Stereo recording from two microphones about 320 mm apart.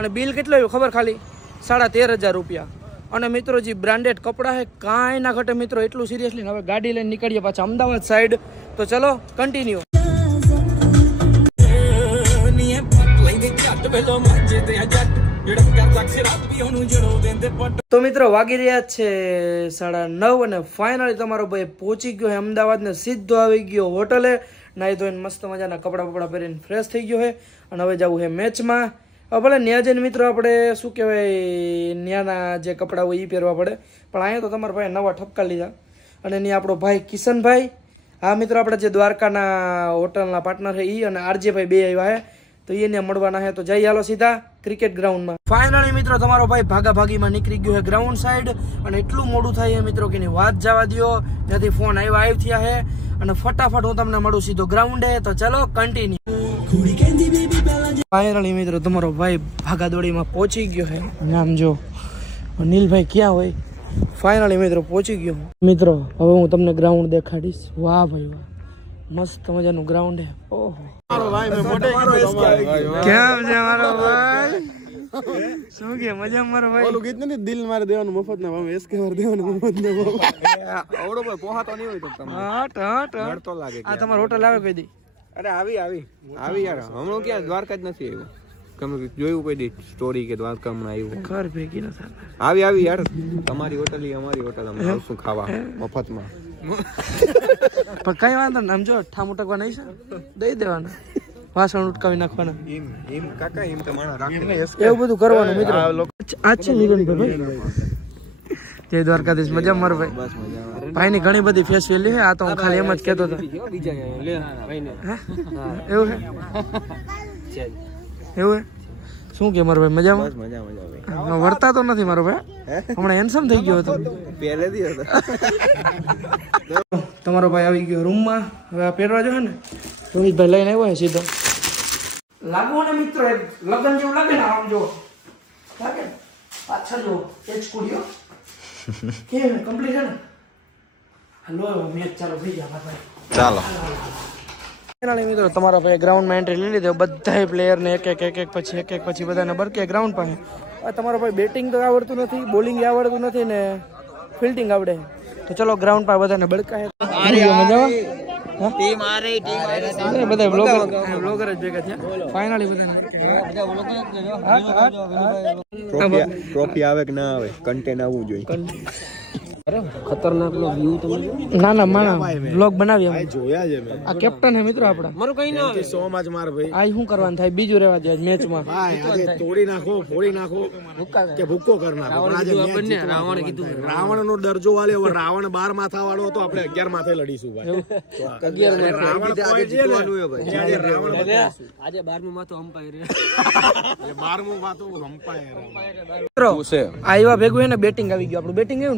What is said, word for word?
અને બિલ કેટલું આવ્યું ખબર ખાલી સાડા તેર હજાર રૂપિયા. અને મિત્રો જે બ્રાન્ડેડ કપડાં છે કાંઈ ના ઘટે મિત્રો, એટલું સિરિયસલી. હવે ગાડી લઈને નીકળીએ પાછા અમદાવાદ સાઈડ. તો ચલો કન્ટિન્યુ. તો મિત્રો વાગી રહ્યા છે સાડા નવ અને ફાઇનલી તમારો ભાઈ પહોંચી ગયો છે અમદાવાદ ને સીધો આવી ગયો હોટલે. નાઈ ધોઈને મસ્ત મજાના કપડાં બપડા પહેરીને ફ્રેશ થઈ ગયો છે અને હવે જવું છે મેચમાં. ભલે ત્યાં જઈને મિત્રો આપણે શું કહેવાય ત્યાંના જે કપડાં હોય એ પહેરવા પડે, પણ અહીંયા તો તમારા ભાઈ નવા ઠપકા લીધા. અને ત્યાં આપણો ભાઈ કિશનભાઈ, હા મિત્રો આપણે જે દ્વારકાના હોટલના પાર્ટનર છે એ અને આરજેભાઈ બે આવ્યા છે, તો એને મળવાના છે. તો જઈ હાલો સીધા ક્રિકેટ ગ્રાઉન્ડમાં. ફાઇનલી મિત્રો તમારો ભાઈ ભાગા ભાગીમાં નીકળી ગયો છે ગ્રાઉન્ડ સાઈડ. અને એટલું મોડું થાય છે મિત્રો કે એની વાત જવા દો, ત્યાંથી ફોન આવ્યા આવી થયા છે. અને ફટાફટ હું તમને મળું સીધો ગ્રાઉન્ડે. તો ચલો કન્ટિન્યુ. ફાઇનલી મિત્રો તમારો ભાઈ ભાગાદોડીમાં પહોંચી ગયો છે. નામ જો નીલભાઈ ક્યાં હોય. ફાઇનલી મિત્રો પહોંચી ગયો મિત્રો. હવે હું તમને ગ્રાઉન્ડ દેખાડીશ. વાહ ભાઈ વાહ, મસ્ત મજાનું ગ્રાઉન્ડ છે. ઓહો કેમ છે મારો ભાઈ? શું કે મજા મારો ભાઈ? ઓલું ગીત નથી દિલ મારે દેવાનું મફત ના ભાવ, એસકે મારે દેવાનું મફત ના ભાવ. આવડો ભાઈ પોહાતો નહીં હોય તો તમને હટ હટ હટ લાગે. આ તમારો હોટલ આવે કોઈ દી? અરે આવી આવી આવી યાર, હમણાં ક્યાં દ્વારકા જ નથી આવ્યો. તમે જોયું કોઈ દી સ્ટોરી કે દ્વારકા હમણાં આવ્યું? ઘર ભેગી ના થાય. આવી આવી યાર, તમારી હોટલ અમારી હોટલ, અમે આવશું ખાવા મફતમાં. પણ કઈ વાંધો ને, આમ જો ઠામ ઉટકવા નહીં છે દઈ દેવાના, વાસણ ઉટકાવી નાખવાના. એમ એમ કાકા એમ તો માણા રાખીને એવું બધું કરવાનું મિત્રો. આ છે નિરનભાઈ, જય દ્વારકાધીશ. મજા મારો ભાઈ? બસ મજા. ભાઈ ની ઘણી બધી ફેસ વેલ્યુ છે. આ તો હું ખાલી એમ જ કહેતો હતો. એવું છે એવું હે? શું કે મારો ભાઈ મજામાં? મજા મજા. વર્તા તો નથી મારો ભાઈ, હમણાં હેન્ડસમ થઈ ગયો હતો પહેલેથી હતો. તમારો ભાઈ આવી ગયો રૂમમાં. હવે આ પહેરવા જો ને રોહિતભાઈ લઈને આવ્યો છે સીધો. લાગુ ને મિત્રો લગ્ન જેવું લાગે ને, આમ જો લાગે પાછળ જો એચ કુડિયો કેમ કમ્પ્લીટ છે ને. હલો મેચ ચાલુ થઈ ગયા ભાઈ. ચાલો મિત્રો તમારા ભાઈ ગ્રાઉન્ડમાં એન્ટ્રી લઈ લીધી. બધા પ્લેયરને એક એક એક એક પછી એક એક પછી બધાને બરકે ગ્રાઉન્ડ પાસે. તમારો ભાઈ બેટિંગ તો આવડતું નથી, બોલિંગ આવડતું નથી ને ફિલ્ડિંગ આવડે. તો ચલો ગ્રાઉન્ડ પર બધાને બળકાય. બધા બ્લોગર બ્લોગર જ ભેગા થયા. ફાઇનલી બધા ટ્રોફી આવે કે ના આવે, કન્ટેન્ટ આવવું જોઈએ. ખતરનાક વ્યૂ તમે ના ના માણા બ્લોગ બનાવી અમે જોયા છે. મેં આ કેપ્ટન હે મિત્રો આપડા. મારું કઈ ના આવે. સો મચ માર ભાઈ. આ શું કરવાનું થાય? બીજું રહેવા દે મેચમાં. હા આજે તોડી નાખો, ફોડી નાખો કે ભૂક્કો કર નાખો. આજે બંને રાવણ કીધું. રાવણ નો દરજો વાળે હવે રાવણ બાર માથા વાળો હતો, આપણે અગિયાર માથે લડીશું ભાઈ. અગિયાર રાવણ આજે જીતવાનું હે ભાઈ. આજે રાવણ આજે બારમું માથું અમ્પાયર હે. એ બારમું માથું અમ્પાયર મિત્રો આયવા ભેગું હે ને બેટિંગ આવી ગયું. આપણું બેટિંગ આવ્યું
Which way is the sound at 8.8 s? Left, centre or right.
Centre.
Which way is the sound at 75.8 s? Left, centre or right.
Centre.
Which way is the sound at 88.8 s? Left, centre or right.
Centre.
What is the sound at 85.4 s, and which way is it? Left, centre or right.
Speech, left.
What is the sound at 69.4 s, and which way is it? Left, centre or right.
Speech, left.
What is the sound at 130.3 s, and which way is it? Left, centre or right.
Speech, centre.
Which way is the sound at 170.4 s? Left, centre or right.
Centre.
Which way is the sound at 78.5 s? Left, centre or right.
Right.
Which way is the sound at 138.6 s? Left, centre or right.
Centre.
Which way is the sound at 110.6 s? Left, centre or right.
Centre.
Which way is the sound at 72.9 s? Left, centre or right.
Centre.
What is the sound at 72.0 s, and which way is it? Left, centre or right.
A man's voice, centre.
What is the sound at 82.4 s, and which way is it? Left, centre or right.
Speech, centre.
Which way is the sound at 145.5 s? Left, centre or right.
Centre.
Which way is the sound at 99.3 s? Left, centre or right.
Centre.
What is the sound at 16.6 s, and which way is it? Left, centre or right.
Speech, centre.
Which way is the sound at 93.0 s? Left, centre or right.
Left.